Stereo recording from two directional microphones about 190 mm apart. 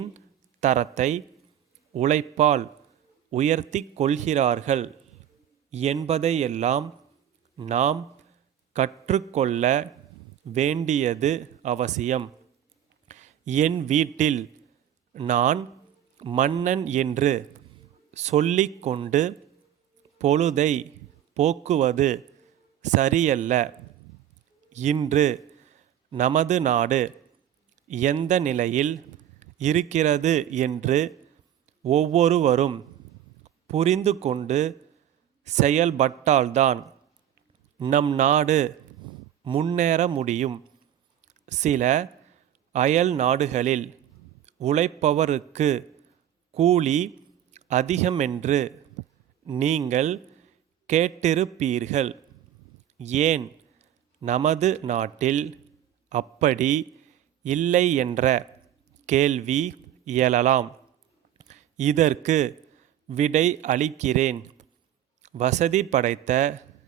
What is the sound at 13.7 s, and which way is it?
A man's voice, 40° right (ahead or behind).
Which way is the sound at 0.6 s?
40° right (ahead or behind).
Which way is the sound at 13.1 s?
40° right (ahead or behind).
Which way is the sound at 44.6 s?
35° right (ahead or behind).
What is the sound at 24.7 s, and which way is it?
A man's voice, 40° right (ahead or behind).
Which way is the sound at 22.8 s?
40° right (ahead or behind).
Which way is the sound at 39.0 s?
25° right (ahead or behind).